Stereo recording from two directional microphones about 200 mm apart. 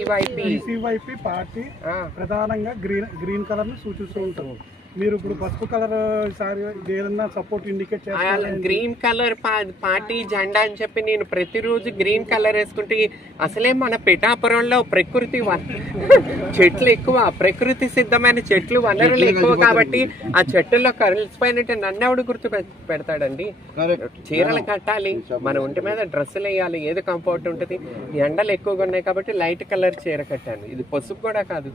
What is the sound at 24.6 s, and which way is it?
Speech, 10° right (ahead or behind).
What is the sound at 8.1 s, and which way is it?
Speech, 5° right (ahead or behind).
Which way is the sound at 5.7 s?
75° right (ahead or behind).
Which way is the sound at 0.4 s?
5° right (ahead or behind).